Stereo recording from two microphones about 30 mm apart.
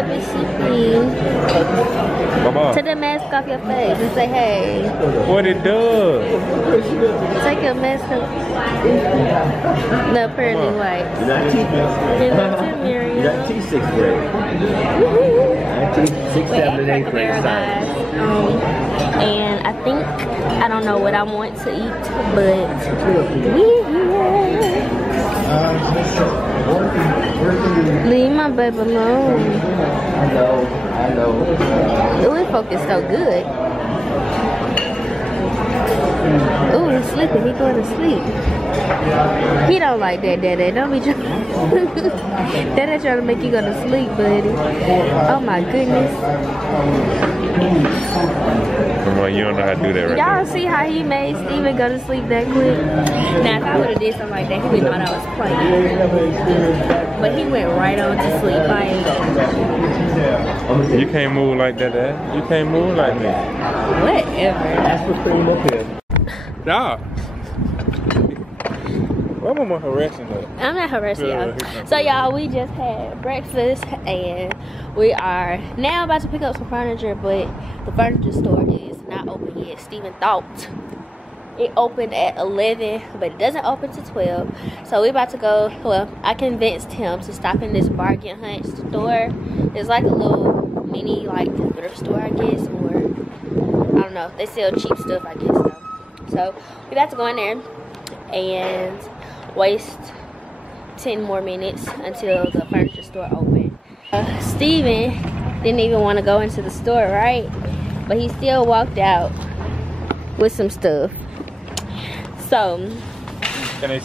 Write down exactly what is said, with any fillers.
Let me see. Come on. Take the mask off your face and say hey. What it does? Take your mask off. No, pearly white. You're not too Miriam. You're not T sixth grade. T six, seven, and eighth grade. Um, and I think, I don't know what I want to eat, but we here. Leave my baby alone. I know, I know. Ooh, it focused so good. Ooh, he's sleeping. He going to sleep. He don't like that, Daddy. Don't be trying. Daddy trying to make you go to sleep, buddy. Oh my goodness. Come on, you don't know how to do that right now. Y'all see how he made Steven go to sleep that quick? Now, if I would have did something like that, he would have thought I was playing. But he went right on to sleep. I ain't. You can't move like that, Dad. You can't move like that. Whatever. That's what's pretty up here. Dog. Why am I harassing her? I'm not harassing y'all. So y'all, we just had breakfast and we are now about to pick up some furniture, but the furniture store is not open yet. Steven thought it opened at eleven, but it doesn't open to twelve. So we're about to go, well, I convinced him to stop in this Bargain Hunt store. It's like a little mini like thrift store, I guess, or I don't know. They sell cheap stuff, I guess though. So we're about to go in there and waste ten more minutes until the furniture store open. Uh, Steven didn't even want to go into the store, right? But he still walked out with some stuff. So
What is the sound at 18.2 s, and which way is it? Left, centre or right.
Speech, centre.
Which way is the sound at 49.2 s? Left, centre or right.
Centre.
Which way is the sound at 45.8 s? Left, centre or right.
Centre.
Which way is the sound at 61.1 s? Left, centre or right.
Centre.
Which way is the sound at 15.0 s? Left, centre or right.
Centre.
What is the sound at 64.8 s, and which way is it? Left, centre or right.
Speech, left.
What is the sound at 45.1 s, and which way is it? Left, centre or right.
Speech, centre.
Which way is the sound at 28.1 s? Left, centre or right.
Centre.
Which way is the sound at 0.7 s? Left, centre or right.
Centre.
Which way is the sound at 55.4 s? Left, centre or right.
Centre.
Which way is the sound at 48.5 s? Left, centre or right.
Centre.